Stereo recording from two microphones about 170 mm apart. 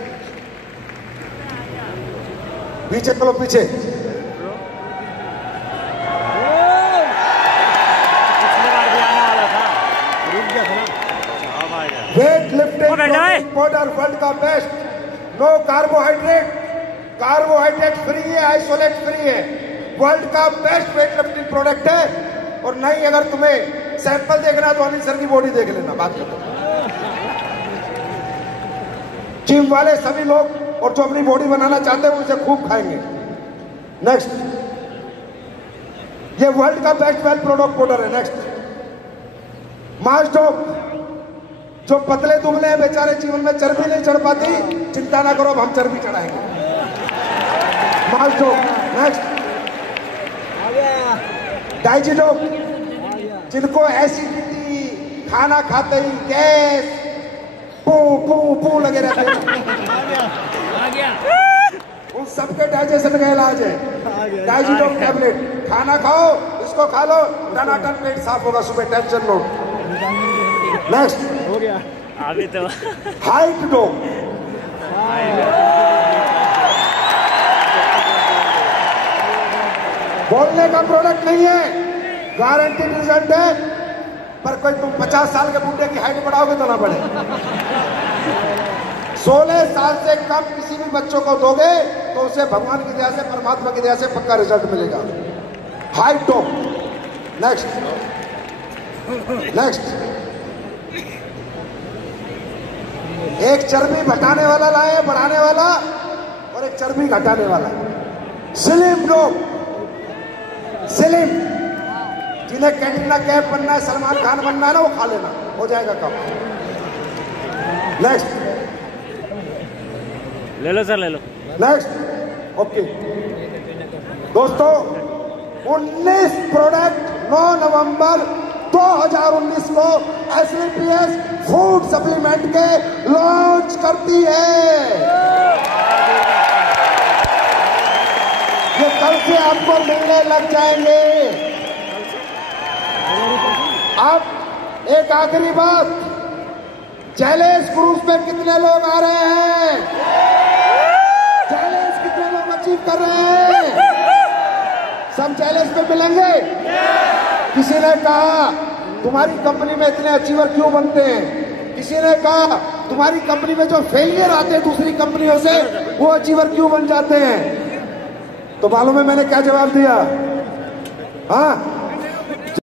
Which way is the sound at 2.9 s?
25° right (ahead or behind).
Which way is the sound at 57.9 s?
25° right (ahead or behind).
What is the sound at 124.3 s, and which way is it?
A man's voice, 25° right (ahead or behind).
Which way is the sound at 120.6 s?
5° left (ahead or behind).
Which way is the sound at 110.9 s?
25° right (ahead or behind).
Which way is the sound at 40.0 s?
25° right (ahead or behind).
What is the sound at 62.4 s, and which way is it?
A man's voice, 30° right (ahead or behind).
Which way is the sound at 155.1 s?
30° right (ahead or behind).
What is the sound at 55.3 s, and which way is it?
A man's voice, 25° right (ahead or behind).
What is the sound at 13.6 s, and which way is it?
A man's voice, 25° right (ahead or behind).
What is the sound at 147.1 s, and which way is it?
A man's voice, 25° right (ahead or behind).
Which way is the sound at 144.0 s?
25° right (ahead or behind).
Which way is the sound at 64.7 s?
35° right (ahead or behind).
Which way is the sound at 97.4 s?
25° right (ahead or behind).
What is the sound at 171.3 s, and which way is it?
A man's voice, 20° right (ahead or behind).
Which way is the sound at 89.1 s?
25° right (ahead or behind).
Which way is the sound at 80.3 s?
25° right (ahead or behind).